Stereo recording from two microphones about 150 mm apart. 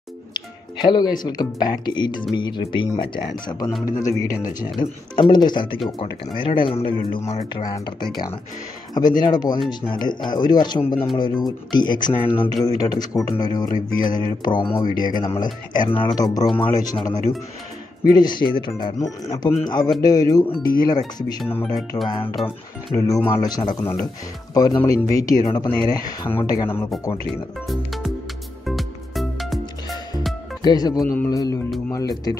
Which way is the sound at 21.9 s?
25° left (ahead or behind).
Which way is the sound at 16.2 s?
25° left (ahead or behind).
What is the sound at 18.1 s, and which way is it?
Speech, 30° left (ahead or behind).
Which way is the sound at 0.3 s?
30° left (ahead or behind).